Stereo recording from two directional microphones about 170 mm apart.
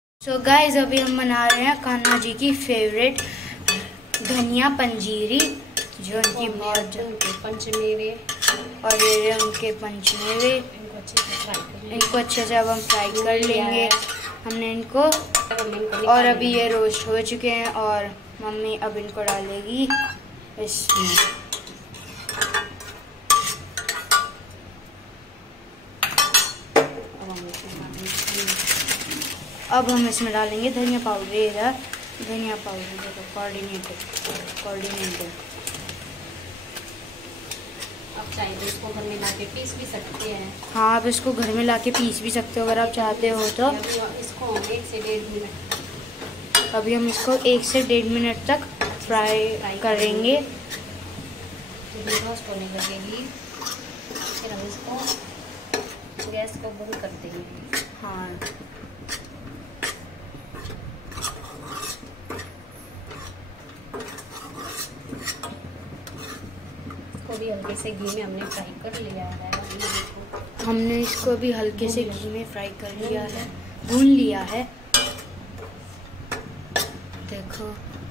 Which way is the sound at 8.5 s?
Centre (ahead or behind).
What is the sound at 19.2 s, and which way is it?
Dishes, 5° right (ahead or behind).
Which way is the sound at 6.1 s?
Centre (ahead or behind).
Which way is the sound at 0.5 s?
5° right (ahead or behind).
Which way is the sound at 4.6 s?
15° right (ahead or behind).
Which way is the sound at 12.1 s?
Centre (ahead or behind).